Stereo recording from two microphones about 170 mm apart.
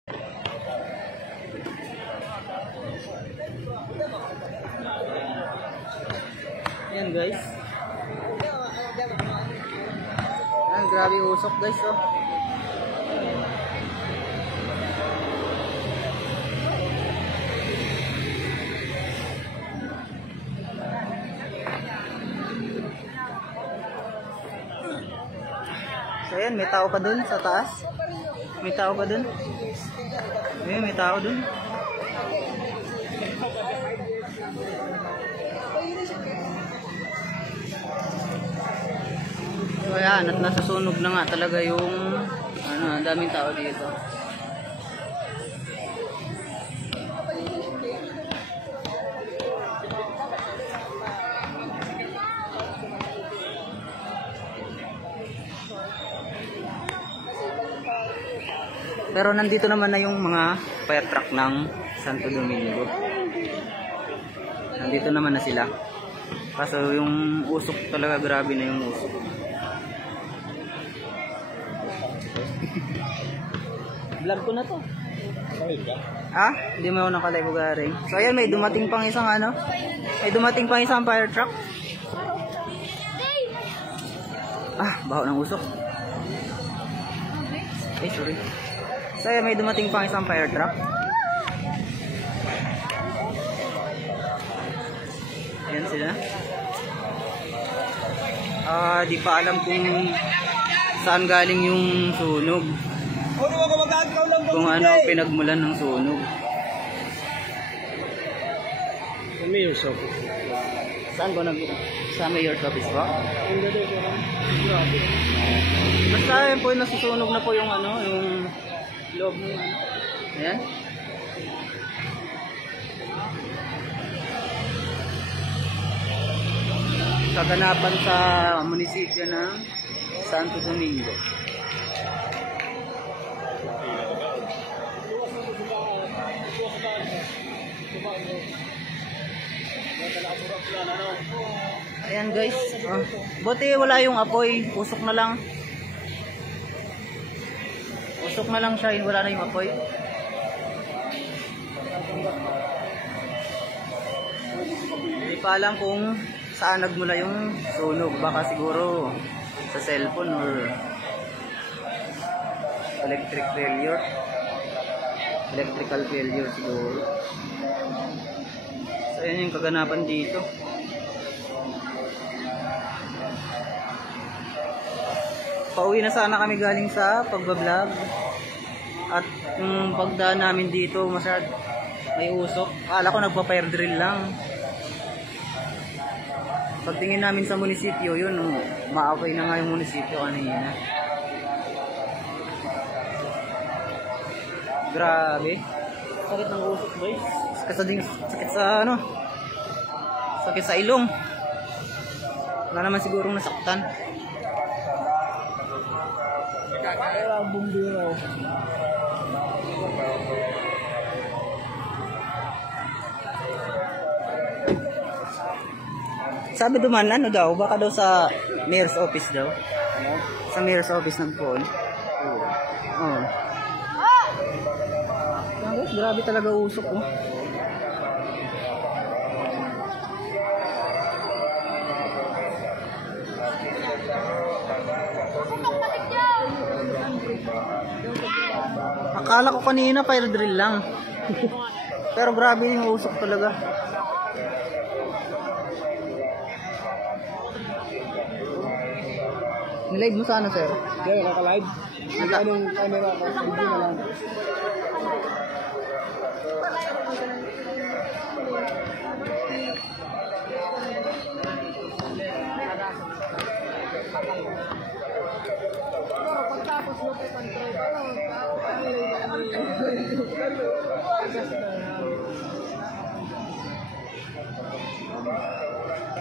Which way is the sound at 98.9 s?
10° left (ahead or behind).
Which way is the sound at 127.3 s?
10° left (ahead or behind).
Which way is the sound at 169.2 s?
5° left (ahead or behind).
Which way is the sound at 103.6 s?
30° right (ahead or behind).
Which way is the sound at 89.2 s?
10° left (ahead or behind).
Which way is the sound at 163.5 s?
15° left (ahead or behind).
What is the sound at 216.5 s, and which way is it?
Speech, 15° left (ahead or behind).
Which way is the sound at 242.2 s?
20° left (ahead or behind).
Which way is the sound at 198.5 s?
10° left (ahead or behind).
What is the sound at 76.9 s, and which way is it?
A man's voice, 25° left (ahead or behind).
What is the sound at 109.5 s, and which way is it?
Speech, 75° right (ahead or behind).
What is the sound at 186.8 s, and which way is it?
Speech, 15° left (ahead or behind).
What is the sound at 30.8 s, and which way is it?
Speech, 5° left (ahead or behind).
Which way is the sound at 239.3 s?
15° left (ahead or behind).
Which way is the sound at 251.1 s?
70° right (ahead or behind).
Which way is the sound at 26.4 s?
20° left (ahead or behind).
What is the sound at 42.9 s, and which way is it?
Speech, 5° left (ahead or behind).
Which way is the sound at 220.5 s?
15° left (ahead or behind).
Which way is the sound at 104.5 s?
5° left (ahead or behind).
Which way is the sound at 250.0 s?
15° right (ahead or behind).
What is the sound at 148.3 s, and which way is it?
A man's voice, 10° left (ahead or behind).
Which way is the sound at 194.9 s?
20° left (ahead or behind).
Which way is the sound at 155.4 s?
20° left (ahead or behind).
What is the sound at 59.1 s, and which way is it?
A man's voice, 15° left (ahead or behind).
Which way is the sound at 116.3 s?
10° left (ahead or behind).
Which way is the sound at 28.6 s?
Centre (ahead or behind).